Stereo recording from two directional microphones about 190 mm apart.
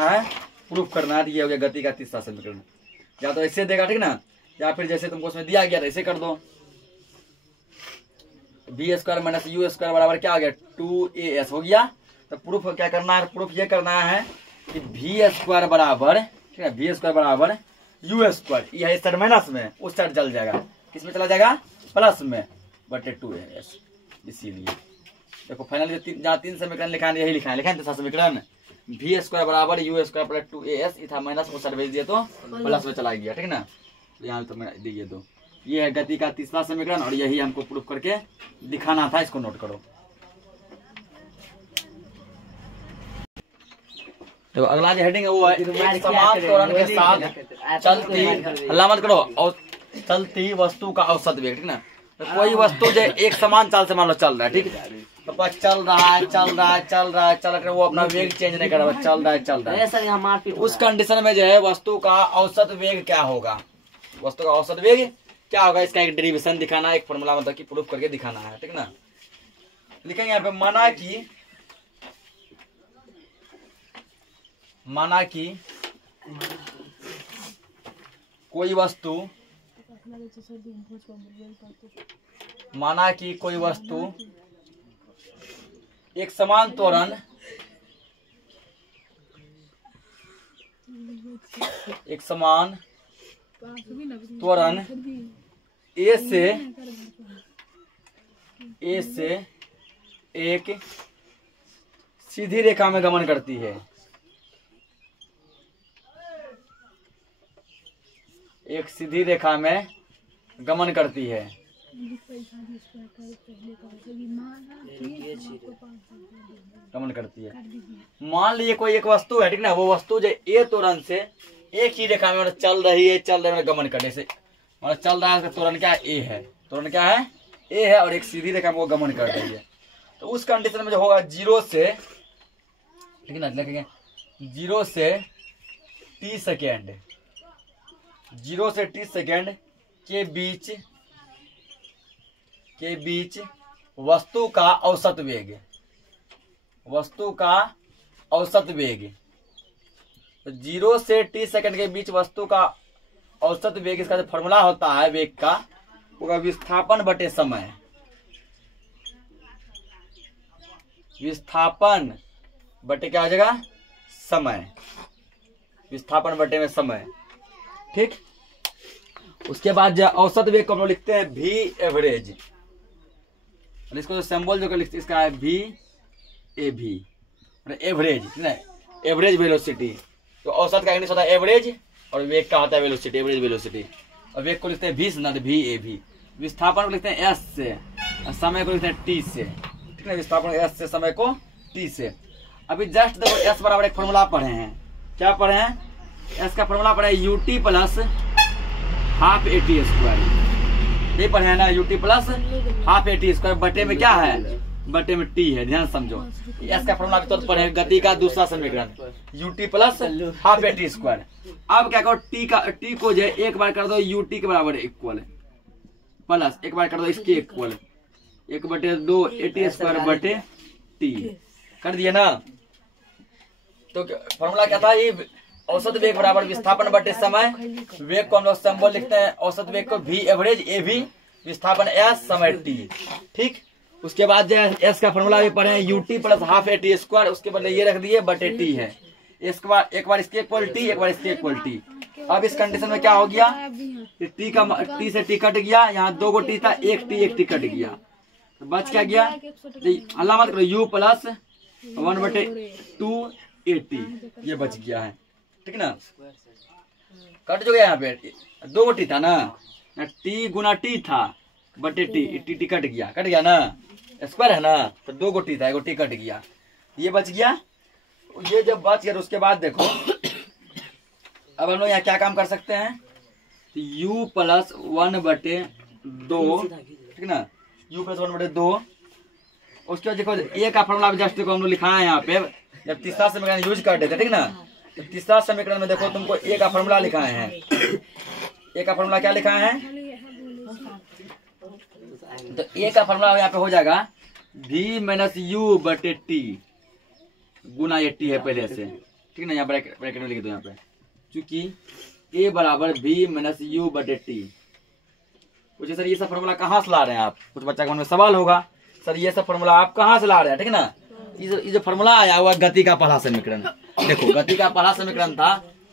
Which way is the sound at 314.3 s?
35° left (ahead or behind).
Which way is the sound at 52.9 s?
5° right (ahead or behind).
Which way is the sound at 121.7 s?
25° right (ahead or behind).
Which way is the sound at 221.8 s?
10° right (ahead or behind).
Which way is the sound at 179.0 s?
35° right (ahead or behind).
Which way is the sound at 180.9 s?
35° right (ahead or behind).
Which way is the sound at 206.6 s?
20° right (ahead or behind).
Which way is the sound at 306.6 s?
10° left (ahead or behind).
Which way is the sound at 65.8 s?
35° right (ahead or behind).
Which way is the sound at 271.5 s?
20° right (ahead or behind).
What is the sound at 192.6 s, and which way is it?
A man's voice, 15° right (ahead or behind).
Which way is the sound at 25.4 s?
10° left (ahead or behind).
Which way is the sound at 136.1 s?
20° right (ahead or behind).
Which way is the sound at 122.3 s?
35° right (ahead or behind).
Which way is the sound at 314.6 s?
10° left (ahead or behind).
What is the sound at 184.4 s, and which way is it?
A man's voice, 20° right (ahead or behind).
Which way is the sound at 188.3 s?
10° right (ahead or behind).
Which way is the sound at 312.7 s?
60° left (ahead or behind).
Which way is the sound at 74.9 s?
25° right (ahead or behind).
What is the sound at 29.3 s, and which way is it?
A man's voice, 15° left (ahead or behind).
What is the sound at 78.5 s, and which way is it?
Speech, 20° right (ahead or behind).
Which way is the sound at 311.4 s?
25° left (ahead or behind).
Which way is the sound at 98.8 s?
5° right (ahead or behind).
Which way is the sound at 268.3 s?
35° right (ahead or behind).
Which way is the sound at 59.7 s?
20° right (ahead or behind).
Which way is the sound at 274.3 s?
5° right (ahead or behind).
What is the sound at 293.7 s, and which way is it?
A man's voice, 5° right (ahead or behind).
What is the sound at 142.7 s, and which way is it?
A man's voice, 20° right (ahead or behind).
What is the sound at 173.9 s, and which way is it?
Speech, 20° right (ahead or behind).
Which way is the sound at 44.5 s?
65° right (ahead or behind).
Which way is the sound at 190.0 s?
15° right (ahead or behind).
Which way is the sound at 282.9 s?
15° right (ahead or behind).